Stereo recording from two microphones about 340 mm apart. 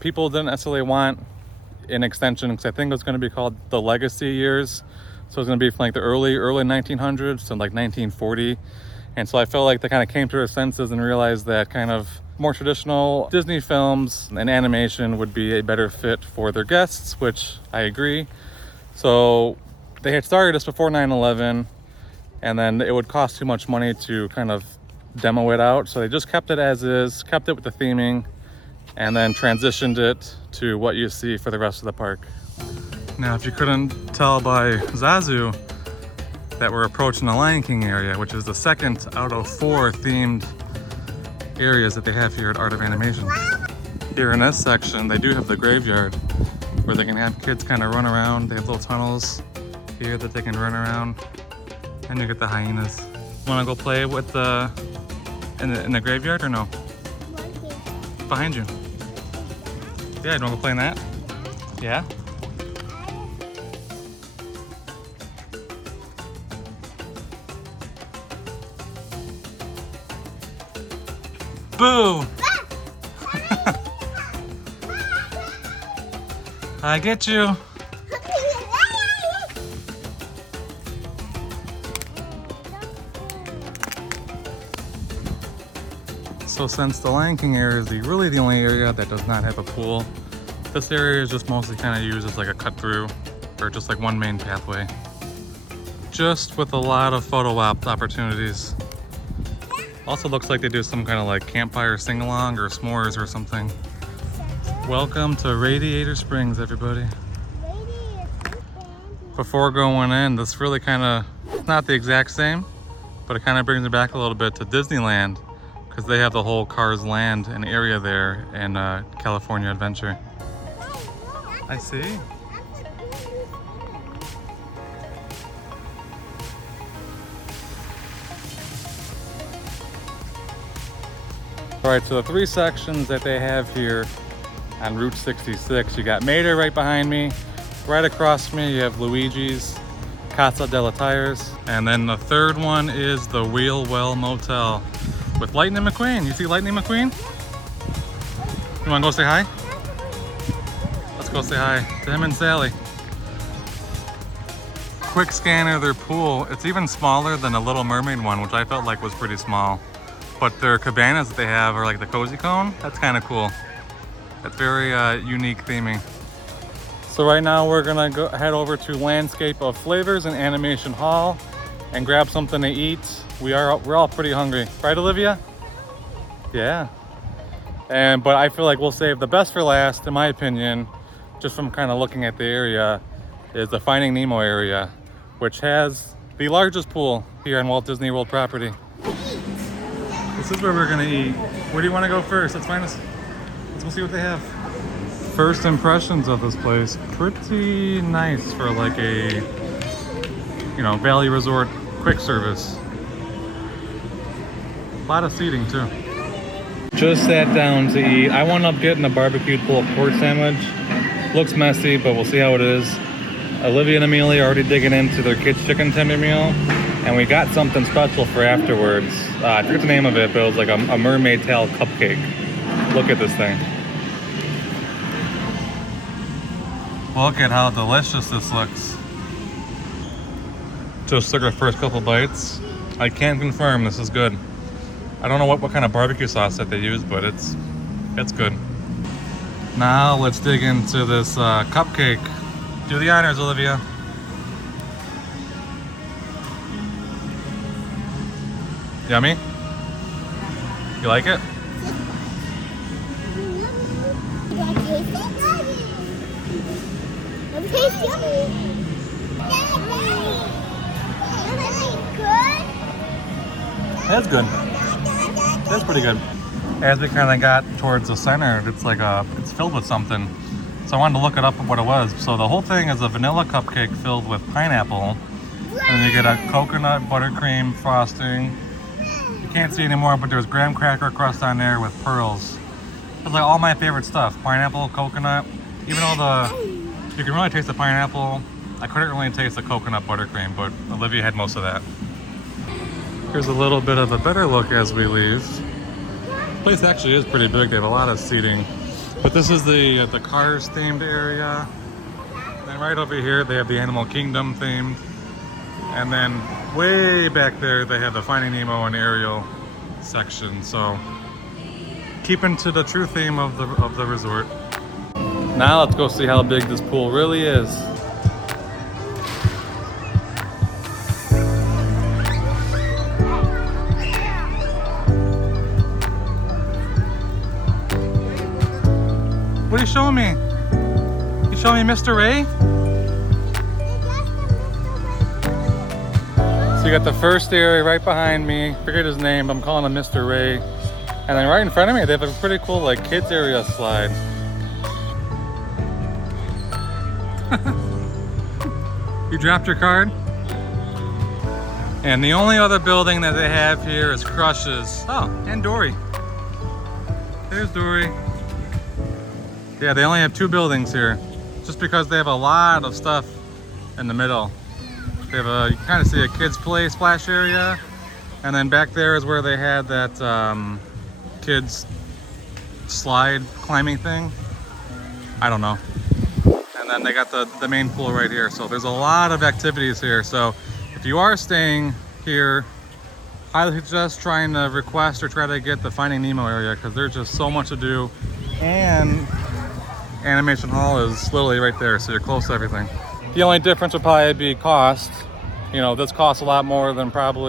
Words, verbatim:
people didn't necessarily want an extension because I think it was going to be called the legacy years. So it was going to be from like the early, early nineteen hundreds to like nineteen forty. And so I felt like they kind of came to their senses and realized that kind of more traditional Disney films and animation would be a better fit for their guests, which I agree. So they had started this before nine eleven, and then it would cost too much money to kind of demo it out. So they just kept it as is, kept it with the theming, and then transitioned it to what you see for the rest of the park. Now, if you couldn't tell by Zazu, that we're approaching the Lion King area, which is the second out of four themed areas that they have here at Art of Animation. Here in this section, they do have the graveyard where they can have kids kind of run around. They have little tunnels here that they can run around. And you get the hyenas. Want to go play with the in the, in the graveyard or no? Behind you. Yeah, you want to go play in that? Yeah? Boo! I get you. So since the Lion King area is the, really the only area that does not have a pool, this area is just mostly kind of used as like a cut through or just like one main pathway. Just with a lot of photo op opportunities. Also looks like they do some kind of like campfire sing-along or s'mores or something. Welcome to Radiator Springs, everybody. Before going in, this really kind of, not the exact same, but it kind of brings me back a little bit to Disneyland because they have the whole Cars Land and area there in uh, California Adventure. I see. All right, so the three sections that they have here on Route sixty-six, you got Mater right behind me. Right across from me, you have Luigi's, Casa della Tires. And then the third one is the Wheel-Well Motel with Lightning McQueen. You see Lightning McQueen? You wanna go say hi? Let's go say hi to him and Sally. Quick scan of their pool. It's even smaller than the Little Mermaid one, which I felt like was pretty small. But their cabanas that they have are like the Cozy Cone. That's kind of cool. That's very uh, unique theming. So right now we're gonna go head over to Landscape of Flavors and Animation Hall and grab something to eat. We are we're all pretty hungry, right, Olivia? Yeah. And but I feel like we'll save the best for last, in my opinion, just from kind of looking at the area, is the Finding Nemo area, which has the largest pool here on Walt Disney World property. This is where we're gonna eat. Where do you want to go first? Let's find us. Let's go see what they have. First impressions of this place, pretty nice for like a, you know, Valley Resort quick service. A lot of seating too. Just sat down to eat. I wound up getting a barbecued pulled pork sandwich. Looks messy, but we'll see how it is. Olivia and Amelia are already digging into their kids' chicken tender meal. And we got something special for afterwards. Uh, I forget the name of it, but it was like a, a mermaid tail cupcake. Look at this thing. Look at how delicious this looks. Just took our first couple bites. I can confirm this is good. I don't know what, what kind of barbecue sauce that they use, but it's it's good. Now let's dig into this uh, cupcake. Do the honors, Olivia. Yummy? You like it? It tastes yummy. That's good. That's pretty good. As we kind of got towards the center, it's like a, it's filled with something. So I wanted to look it up what it was. So the whole thing is a vanilla cupcake filled with pineapple. And you get a coconut buttercream frosting. You can't see anymore, but there's graham cracker crust on there with pearls. It's like all my favorite stuff. Pineapple, coconut. Even though the, you can really taste the pineapple, I couldn't really taste the coconut buttercream, but Olivia had most of that. Here's a little bit of a better look as we leave. The place actually is pretty big. They have a lot of seating. But this is the uh, the Cars themed area. And right over here they have the Animal Kingdom themed. And then way back there they have the Finding Nemo and Ariel section. So keeping to the true theme of the of the resort. Now let's go see how big this pool really is. What are you showing me? You showing me Mister Ray? So you got the first area right behind me. Forget his name, but I'm calling him Mister Ray. And then right in front of me, they have a pretty cool like kids area slide. You dropped your card? And the only other building that they have here is Crush's. Oh, and Dory. There's Dory. Yeah, they only have two buildings here, just because they have a lot of stuff in the middle. They have a, you kind of see a kids play splash area, and then back there is where they had that um, kids slide climbing thing. I don't know. And then they got the, the main pool right here. So there's a lot of activities here. So if you are staying here, I suggest trying to request or try to get the Finding Nemo area, because there's just so much to do. And Animation Hall is literally right there, so you're close to everything. The only difference would probably be cost. You know, this costs a lot more than probably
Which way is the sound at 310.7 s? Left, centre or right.
Centre.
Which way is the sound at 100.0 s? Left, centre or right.
Centre.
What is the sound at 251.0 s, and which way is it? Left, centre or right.
Speech, centre.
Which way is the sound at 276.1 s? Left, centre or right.
Centre.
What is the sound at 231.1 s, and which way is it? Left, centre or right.
Speech, centre.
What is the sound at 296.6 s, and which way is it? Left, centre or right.
Speech, centre.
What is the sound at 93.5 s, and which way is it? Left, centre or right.
Speech, centre.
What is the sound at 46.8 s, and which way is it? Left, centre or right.
Speech, centre.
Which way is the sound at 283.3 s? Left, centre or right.
Centre.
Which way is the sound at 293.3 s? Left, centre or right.
Centre.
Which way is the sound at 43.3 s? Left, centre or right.
Centre.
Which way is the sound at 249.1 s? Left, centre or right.
Centre.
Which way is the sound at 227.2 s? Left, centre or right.
Centre.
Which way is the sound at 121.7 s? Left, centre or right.
Centre.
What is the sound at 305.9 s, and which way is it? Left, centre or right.
Speech, centre.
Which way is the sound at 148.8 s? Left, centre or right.
Centre.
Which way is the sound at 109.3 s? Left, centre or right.
Centre.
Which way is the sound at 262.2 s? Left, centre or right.
Centre.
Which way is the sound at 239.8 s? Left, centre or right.
Centre.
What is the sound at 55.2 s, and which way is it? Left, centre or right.
Music, centre.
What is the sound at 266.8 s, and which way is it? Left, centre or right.
Speech, centre.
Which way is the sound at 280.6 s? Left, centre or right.
Centre.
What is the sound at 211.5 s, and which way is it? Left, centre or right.
Speech, centre.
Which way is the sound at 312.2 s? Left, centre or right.
Centre.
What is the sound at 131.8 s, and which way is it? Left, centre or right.
Speech, centre.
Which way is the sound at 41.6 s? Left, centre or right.
Centre.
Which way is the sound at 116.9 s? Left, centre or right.
Centre.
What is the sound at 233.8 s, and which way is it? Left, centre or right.
Speech, centre.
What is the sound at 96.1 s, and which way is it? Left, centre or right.
Speech, centre.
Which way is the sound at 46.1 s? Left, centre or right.
Centre.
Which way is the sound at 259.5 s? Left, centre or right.
Left.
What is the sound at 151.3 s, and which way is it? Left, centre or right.
Speech, centre.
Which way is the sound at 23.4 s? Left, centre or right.
Centre.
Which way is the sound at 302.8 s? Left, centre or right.
Centre.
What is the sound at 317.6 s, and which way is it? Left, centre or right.
Speech, left.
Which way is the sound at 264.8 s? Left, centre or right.
Left.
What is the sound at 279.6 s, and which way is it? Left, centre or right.
Speech, centre.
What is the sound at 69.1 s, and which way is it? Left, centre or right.
Music, centre.